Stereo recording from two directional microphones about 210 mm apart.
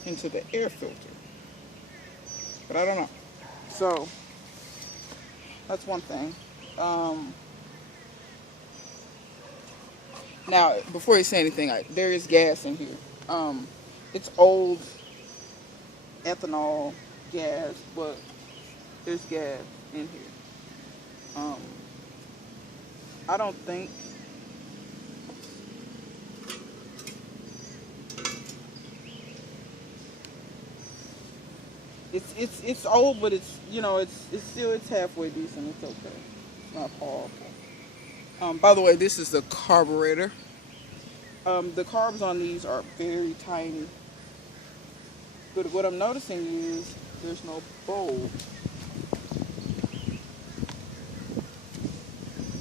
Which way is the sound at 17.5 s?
15° left (ahead or behind).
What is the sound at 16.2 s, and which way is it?
Speech, 15° left (ahead or behind).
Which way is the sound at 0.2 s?
35° left (ahead or behind).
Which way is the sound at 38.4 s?
30° left (ahead or behind).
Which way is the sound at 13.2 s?
20° left (ahead or behind).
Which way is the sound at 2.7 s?
35° left (ahead or behind).